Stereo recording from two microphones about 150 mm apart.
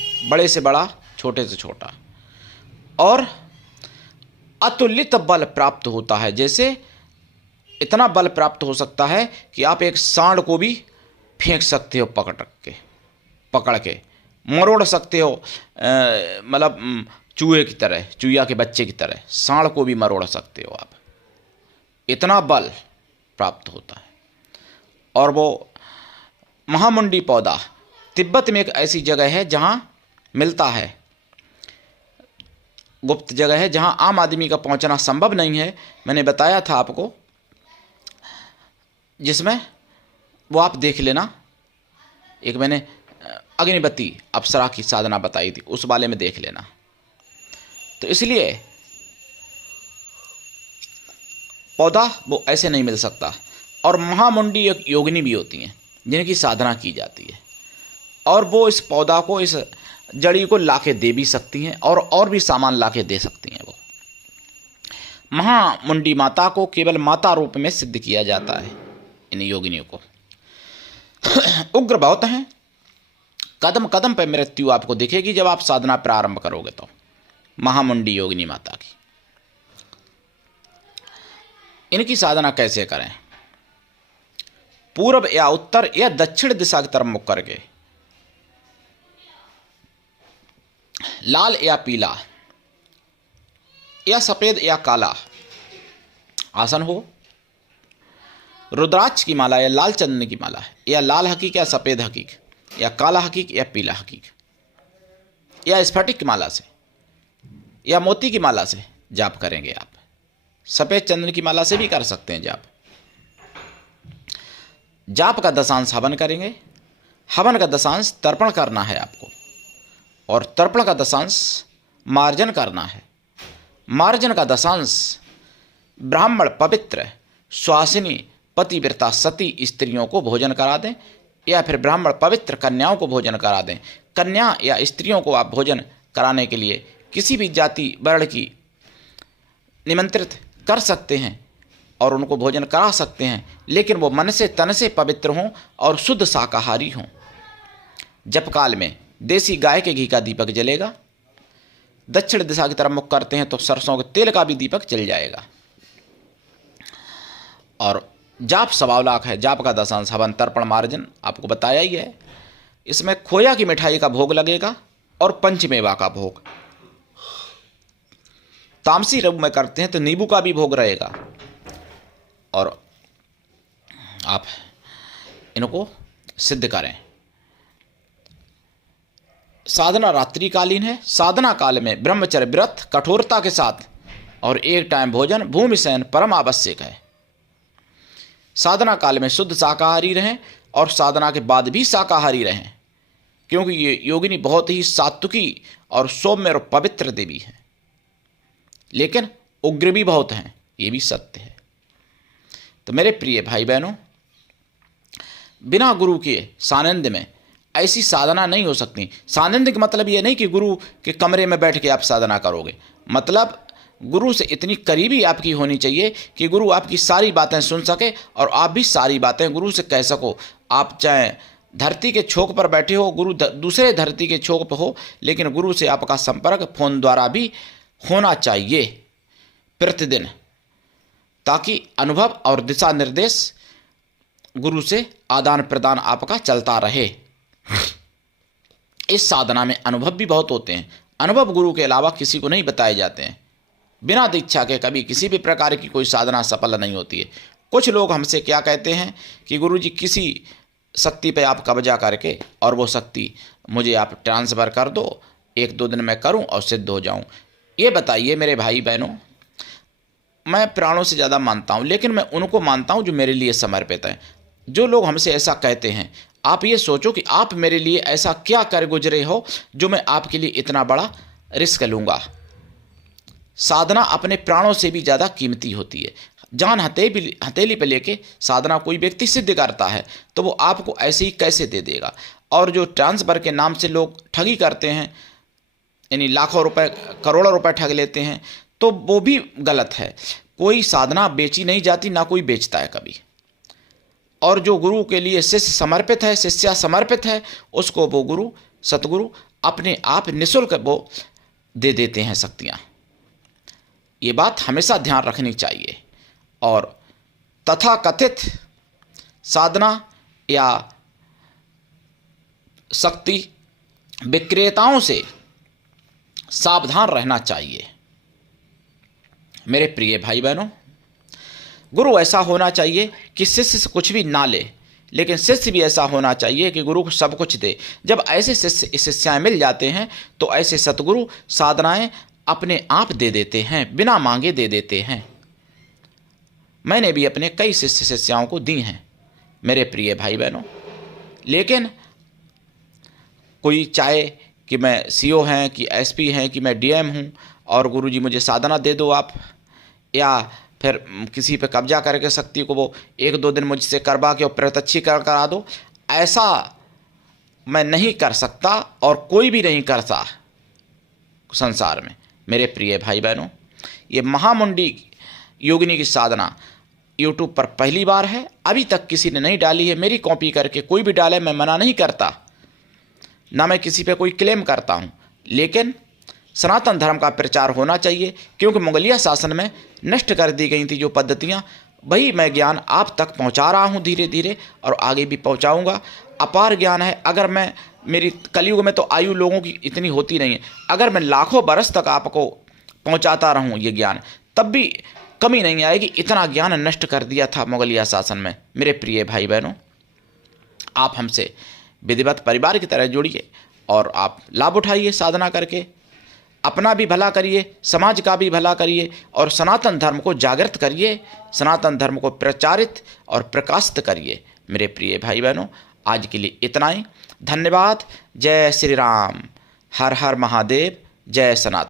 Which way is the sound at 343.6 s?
15° right (ahead or behind).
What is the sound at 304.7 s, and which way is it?
A woman's voice, 20° right (ahead or behind).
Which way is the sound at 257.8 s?
25° right (ahead or behind).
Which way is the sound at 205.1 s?
20° right (ahead or behind).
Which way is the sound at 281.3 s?
20° right (ahead or behind).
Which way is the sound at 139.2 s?
15° right (ahead or behind).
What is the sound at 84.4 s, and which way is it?
Clicking, 15° right (ahead or behind).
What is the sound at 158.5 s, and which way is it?
A man's voice, 15° right (ahead or behind).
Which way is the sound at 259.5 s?
25° right (ahead or behind).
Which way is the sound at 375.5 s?
15° right (ahead or behind).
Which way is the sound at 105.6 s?
20° right (ahead or behind).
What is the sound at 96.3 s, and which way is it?
Speech, 20° right (ahead or behind).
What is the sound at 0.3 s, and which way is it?
Speech, 15° right (ahead or behind).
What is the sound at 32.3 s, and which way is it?
Speech, 15° right (ahead or behind).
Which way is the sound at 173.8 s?
20° right (ahead or behind).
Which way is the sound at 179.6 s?
30° right (ahead or behind).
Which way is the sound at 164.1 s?
15° right (ahead or behind).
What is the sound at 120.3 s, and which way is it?
Speech, 15° right (ahead or behind).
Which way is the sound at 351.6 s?
15° right (ahead or behind).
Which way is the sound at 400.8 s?
15° right (ahead or behind).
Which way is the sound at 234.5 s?
20° right (ahead or behind).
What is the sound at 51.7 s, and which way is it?
Speech, 20° right (ahead or behind).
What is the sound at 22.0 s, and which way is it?
Speech, 15° right (ahead or behind).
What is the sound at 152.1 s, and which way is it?
A man's voice, 15° right (ahead or behind).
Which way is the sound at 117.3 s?
20° right (ahead or behind).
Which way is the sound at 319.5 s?
20° right (ahead or behind).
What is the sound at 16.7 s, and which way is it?
Speech, 5° right (ahead or behind).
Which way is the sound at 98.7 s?
20° right (ahead or behind).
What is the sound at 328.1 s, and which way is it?
Speech, 15° right (ahead or behind).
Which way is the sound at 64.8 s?
15° right (ahead or behind).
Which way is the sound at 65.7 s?
5° right (ahead or behind).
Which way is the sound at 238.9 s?
20° right (ahead or behind).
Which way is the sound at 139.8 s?
20° right (ahead or behind).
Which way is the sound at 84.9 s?
15° right (ahead or behind).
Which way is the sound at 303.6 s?
20° right (ahead or behind).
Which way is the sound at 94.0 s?
20° right (ahead or behind).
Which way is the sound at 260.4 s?
25° right (ahead or behind).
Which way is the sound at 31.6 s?
20° right (ahead or behind).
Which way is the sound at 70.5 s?
20° right (ahead or behind).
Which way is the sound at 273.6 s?
25° right (ahead or behind).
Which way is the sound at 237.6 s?
15° right (ahead or behind).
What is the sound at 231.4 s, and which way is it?
Speech, 25° right (ahead or behind).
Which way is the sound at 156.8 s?
15° right (ahead or behind).